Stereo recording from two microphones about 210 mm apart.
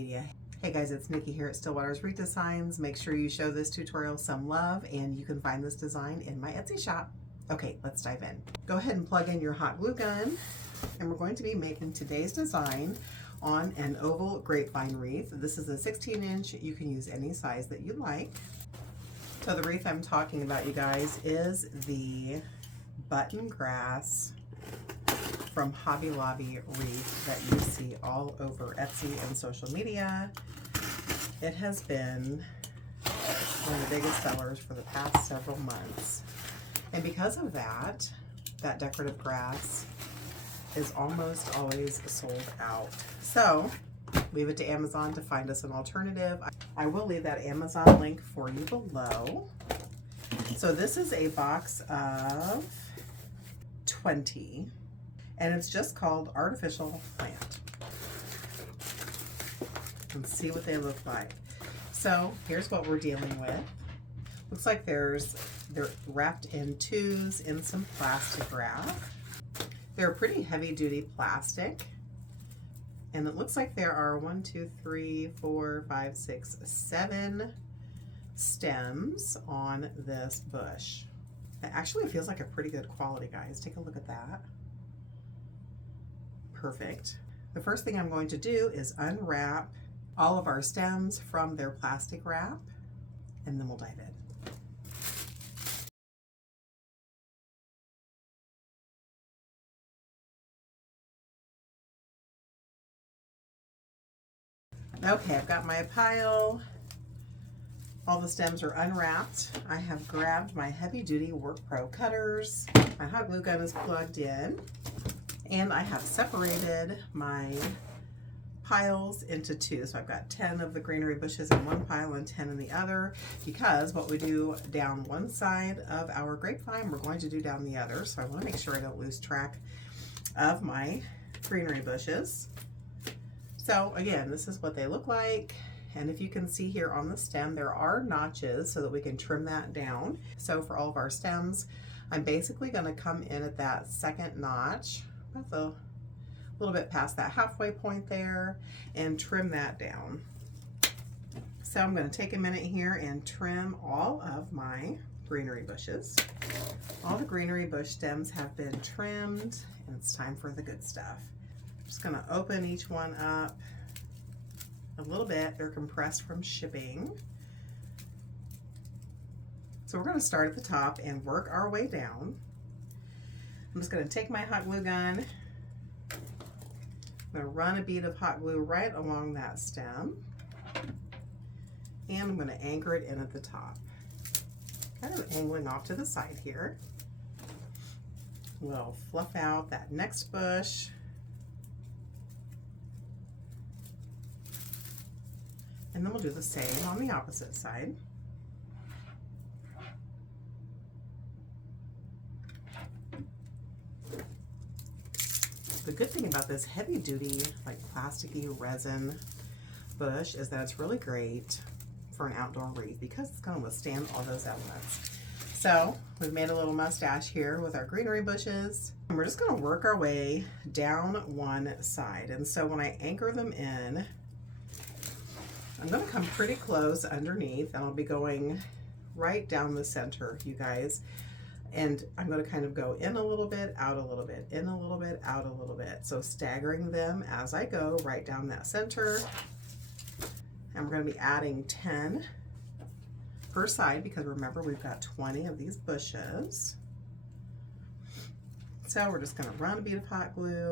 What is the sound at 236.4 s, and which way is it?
Speech, 15° left (ahead or behind).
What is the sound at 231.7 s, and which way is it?
Speech, 15° left (ahead or behind).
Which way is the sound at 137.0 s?
20° left (ahead or behind).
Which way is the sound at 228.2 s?
15° left (ahead or behind).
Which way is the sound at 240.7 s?
15° left (ahead or behind).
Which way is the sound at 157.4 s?
15° left (ahead or behind).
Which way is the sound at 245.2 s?
15° left (ahead or behind).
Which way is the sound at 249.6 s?
15° left (ahead or behind).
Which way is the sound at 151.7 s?
15° left (ahead or behind).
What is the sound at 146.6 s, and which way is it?
Speech, 20° left (ahead or behind).